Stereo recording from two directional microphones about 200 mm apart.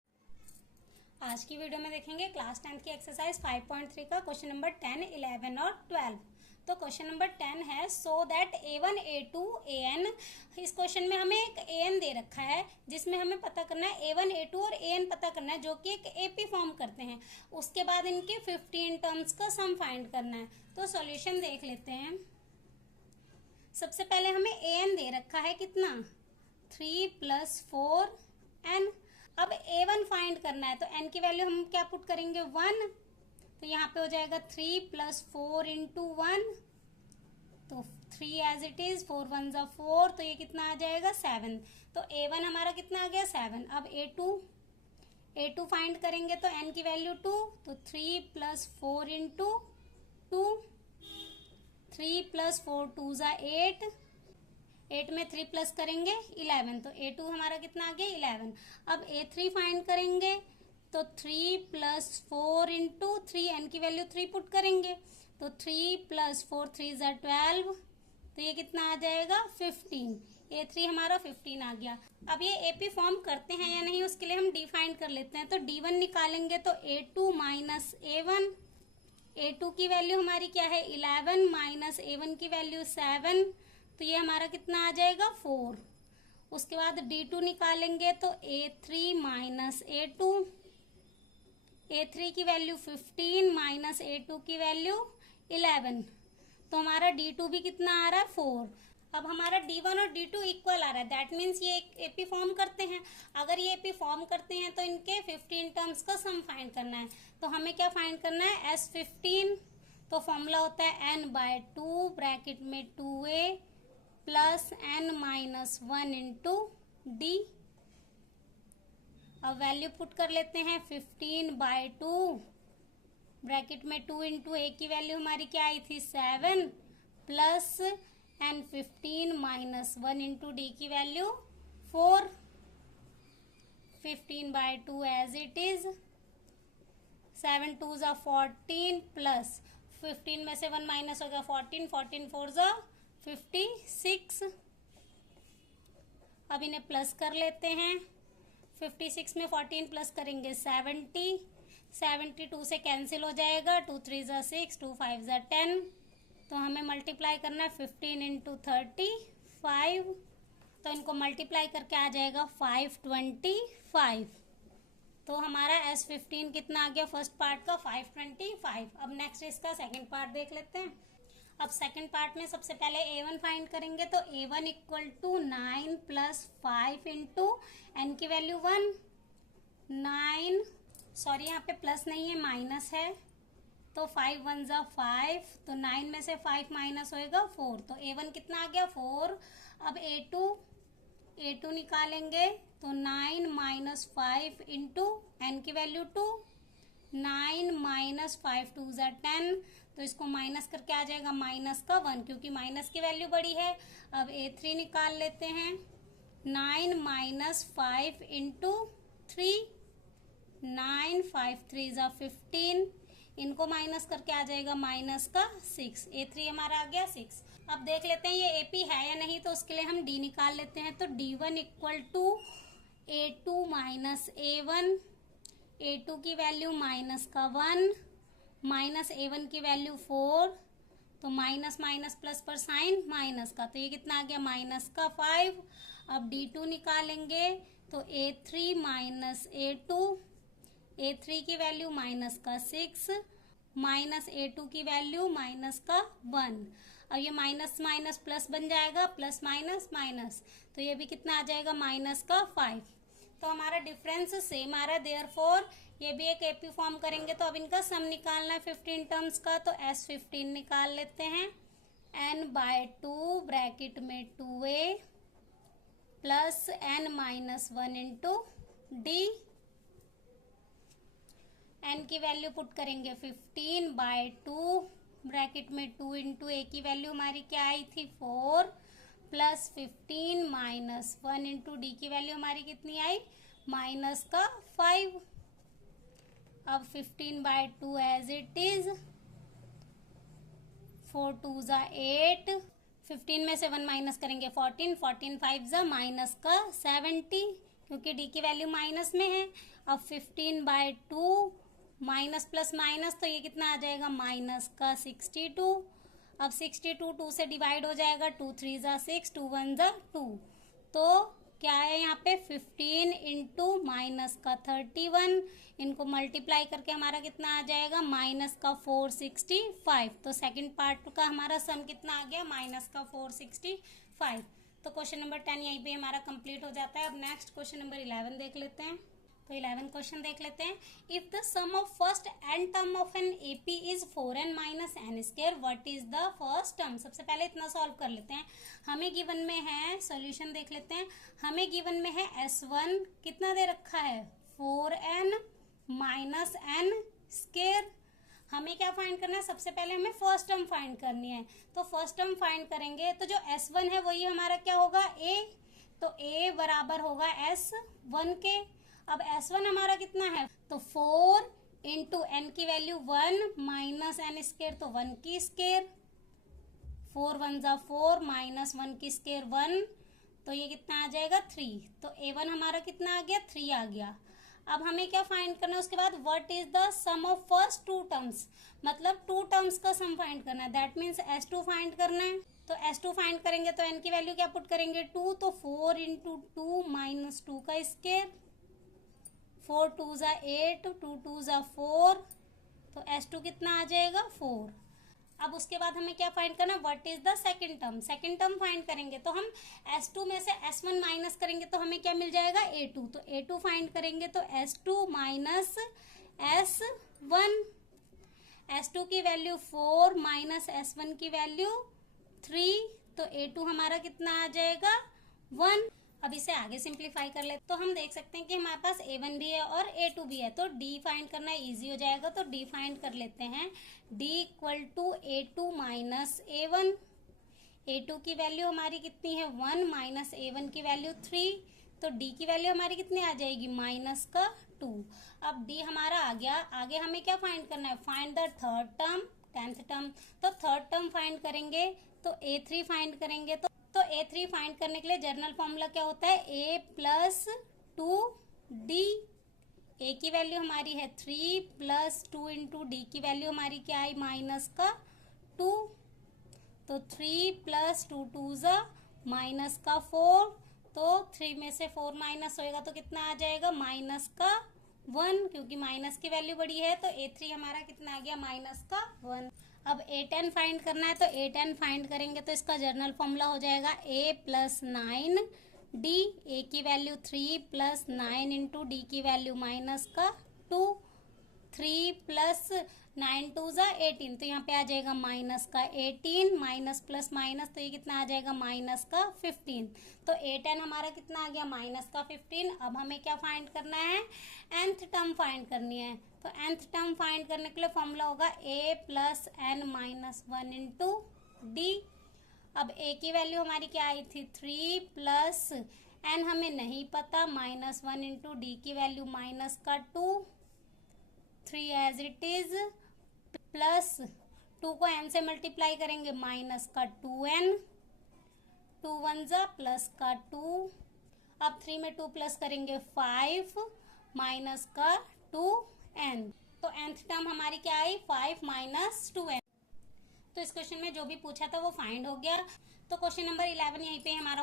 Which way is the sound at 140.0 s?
40° left (ahead or behind).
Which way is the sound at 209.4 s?
50° left (ahead or behind).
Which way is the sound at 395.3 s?
40° left (ahead or behind).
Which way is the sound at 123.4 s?
45° left (ahead or behind).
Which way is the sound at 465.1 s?
40° left (ahead or behind).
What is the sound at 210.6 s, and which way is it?
A woman's voice, 45° left (ahead or behind).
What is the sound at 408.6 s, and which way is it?
A woman's voice, 45° left (ahead or behind).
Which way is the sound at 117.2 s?
45° left (ahead or behind).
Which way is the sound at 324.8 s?
30° left (ahead or behind).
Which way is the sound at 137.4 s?
40° left (ahead or behind).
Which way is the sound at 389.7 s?
45° left (ahead or behind).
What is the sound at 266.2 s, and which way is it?
A woman's voice, 45° left (ahead or behind).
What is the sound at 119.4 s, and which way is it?
A woman's voice, 45° left (ahead or behind).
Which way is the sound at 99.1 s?
25° left (ahead or behind).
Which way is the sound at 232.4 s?
50° left (ahead or behind).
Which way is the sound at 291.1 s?
45° left (ahead or behind).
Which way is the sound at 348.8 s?
40° left (ahead or behind).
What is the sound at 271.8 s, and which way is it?
A woman's voice, 40° left (ahead or behind).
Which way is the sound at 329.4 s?
35° left (ahead or behind).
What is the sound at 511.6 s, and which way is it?
A woman's voice, 40° left (ahead or behind).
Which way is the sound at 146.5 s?
40° left (ahead or behind).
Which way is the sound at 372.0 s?
40° left (ahead or behind).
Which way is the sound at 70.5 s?
45° left (ahead or behind).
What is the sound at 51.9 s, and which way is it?
A woman's voice, 45° left (ahead or behind).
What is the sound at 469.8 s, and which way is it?
A woman's voice, 40° left (ahead or behind).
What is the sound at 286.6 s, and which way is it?
A woman's voice, 45° left (ahead or behind).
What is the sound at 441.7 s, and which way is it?
A woman's voice, 40° left (ahead or behind).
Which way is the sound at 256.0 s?
45° left (ahead or behind).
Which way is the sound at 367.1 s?
40° left (ahead or behind).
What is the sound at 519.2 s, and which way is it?
A woman's voice, 35° left (ahead or behind).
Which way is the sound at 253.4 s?
40° left (ahead or behind).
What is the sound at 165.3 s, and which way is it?
A woman's voice, 45° left (ahead or behind).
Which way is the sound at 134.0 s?
40° left (ahead or behind).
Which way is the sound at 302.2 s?
45° left (ahead or behind).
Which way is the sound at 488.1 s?
45° left (ahead or behind).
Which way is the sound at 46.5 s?
45° left (ahead or behind).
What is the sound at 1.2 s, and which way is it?
A woman's voice, 30° left (ahead or behind).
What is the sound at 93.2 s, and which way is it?
A woman's voice, 45° left (ahead or behind).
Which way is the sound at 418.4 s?
40° left (ahead or behind).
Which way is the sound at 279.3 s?
45° left (ahead or behind).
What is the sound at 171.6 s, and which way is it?
A woman's voice, 40° left (ahead or behind).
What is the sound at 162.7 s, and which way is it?
A woman's voice, 45° left (ahead or behind).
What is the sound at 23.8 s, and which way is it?
A woman's voice, 40° left (ahead or behind).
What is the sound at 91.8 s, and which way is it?
A woman's voice, 50° left (ahead or behind).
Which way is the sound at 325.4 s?
35° left (ahead or behind).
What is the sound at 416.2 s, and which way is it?
A woman's voice, 35° left (ahead or behind).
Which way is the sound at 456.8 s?
40° left (ahead or behind).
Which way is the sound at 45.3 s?
45° left (ahead or behind).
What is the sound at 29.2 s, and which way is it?
A woman's voice, 40° left (ahead or behind).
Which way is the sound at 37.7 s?
45° left (ahead or behind).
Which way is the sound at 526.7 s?
30° left (ahead or behind).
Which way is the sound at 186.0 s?
45° left (ahead or behind).